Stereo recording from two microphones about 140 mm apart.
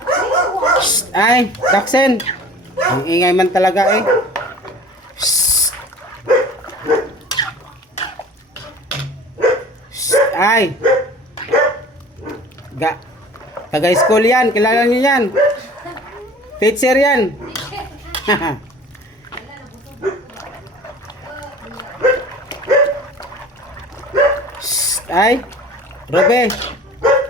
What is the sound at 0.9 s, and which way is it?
Speech, 30° left (ahead or behind).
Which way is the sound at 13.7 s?
20° left (ahead or behind).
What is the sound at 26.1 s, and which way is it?
Speech, 30° left (ahead or behind).